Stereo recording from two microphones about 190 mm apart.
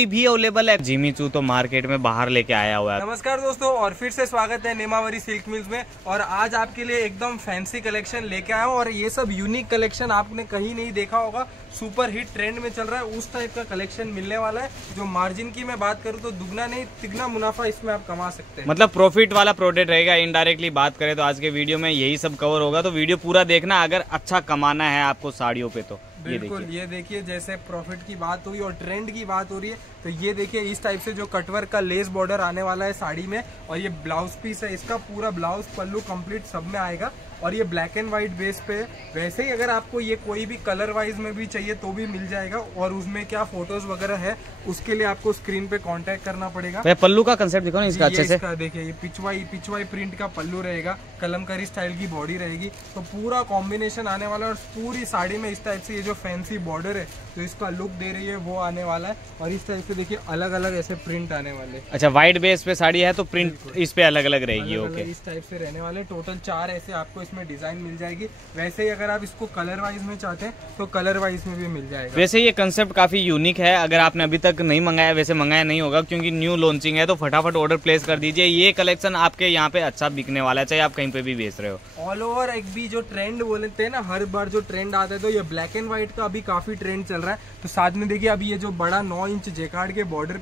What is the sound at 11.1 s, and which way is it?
A man's voice, 5° left (ahead or behind).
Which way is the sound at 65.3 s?
35° right (ahead or behind).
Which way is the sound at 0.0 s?
10° right (ahead or behind).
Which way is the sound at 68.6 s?
10° right (ahead or behind).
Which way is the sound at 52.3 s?
15° right (ahead or behind).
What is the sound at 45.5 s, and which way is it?
Speech, 10° right (ahead or behind).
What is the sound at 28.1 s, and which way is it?
A man's voice, 20° right (ahead or behind).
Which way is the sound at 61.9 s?
Centre (ahead or behind).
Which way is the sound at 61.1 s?
30° right (ahead or behind).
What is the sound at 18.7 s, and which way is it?
A man's voice, centre (ahead or behind).